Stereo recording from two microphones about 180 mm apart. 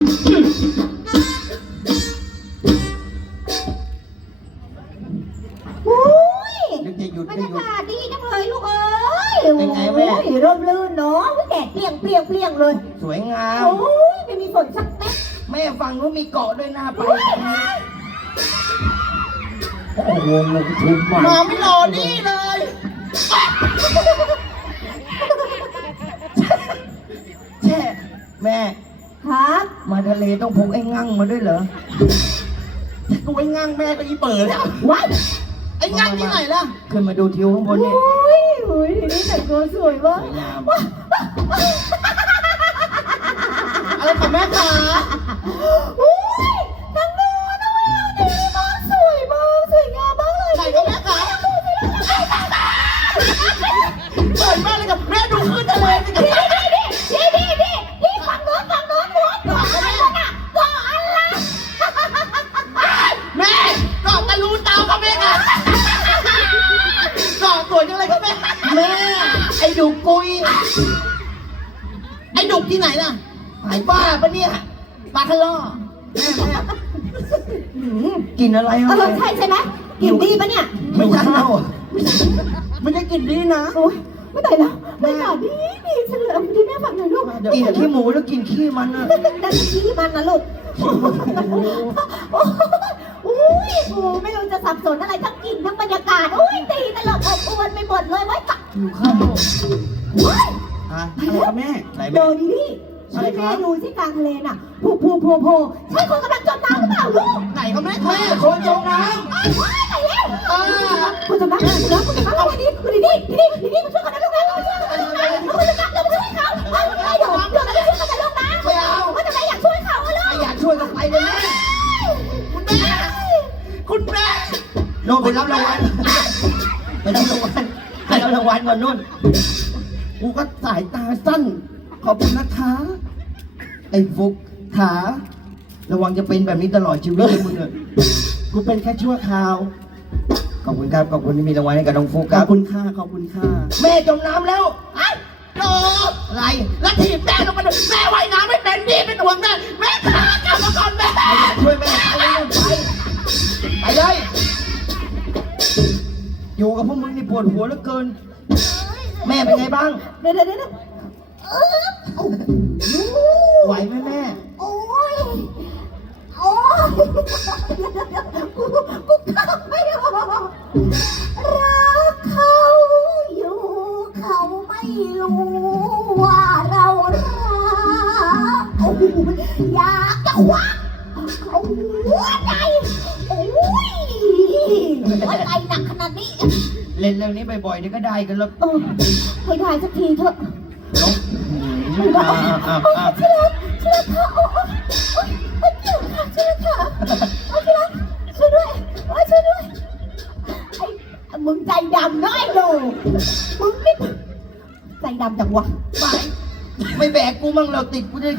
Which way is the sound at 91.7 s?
5° right (ahead or behind).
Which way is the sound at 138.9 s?
Centre (ahead or behind).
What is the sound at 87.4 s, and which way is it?
Speech, 5° right (ahead or behind).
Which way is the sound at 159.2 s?
Centre (ahead or behind).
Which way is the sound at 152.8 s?
25° left (ahead or behind).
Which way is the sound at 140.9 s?
Centre (ahead or behind).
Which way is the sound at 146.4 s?
5° right (ahead or behind).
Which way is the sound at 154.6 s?
Centre (ahead or behind).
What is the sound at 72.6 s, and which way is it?
Speech, 5° right (ahead or behind).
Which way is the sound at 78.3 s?
5° right (ahead or behind).